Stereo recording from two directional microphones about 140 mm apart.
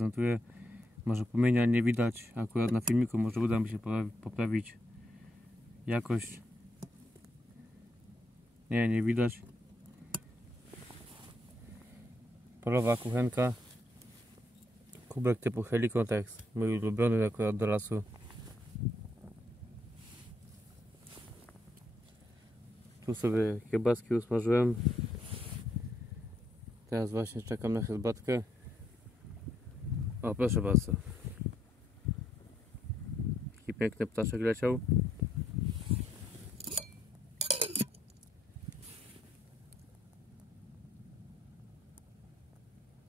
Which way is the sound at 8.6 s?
10° right (ahead or behind).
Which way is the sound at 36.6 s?
45° right (ahead or behind).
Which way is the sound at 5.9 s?
5° right (ahead or behind).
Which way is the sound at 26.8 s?
20° right (ahead or behind).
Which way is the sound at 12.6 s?
20° right (ahead or behind).